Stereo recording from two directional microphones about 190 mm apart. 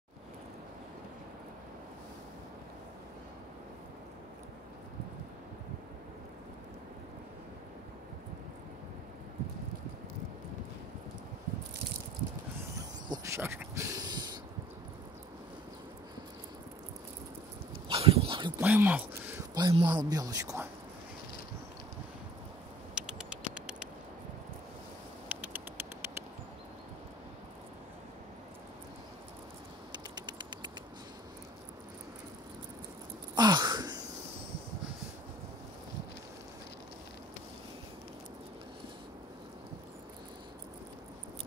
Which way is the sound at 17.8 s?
30° right (ahead or behind).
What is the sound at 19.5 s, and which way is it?
Speech, 25° right (ahead or behind).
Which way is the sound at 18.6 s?
10° right (ahead or behind).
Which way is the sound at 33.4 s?
20° right (ahead or behind).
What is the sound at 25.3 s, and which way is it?
Patter, 10° right (ahead or behind).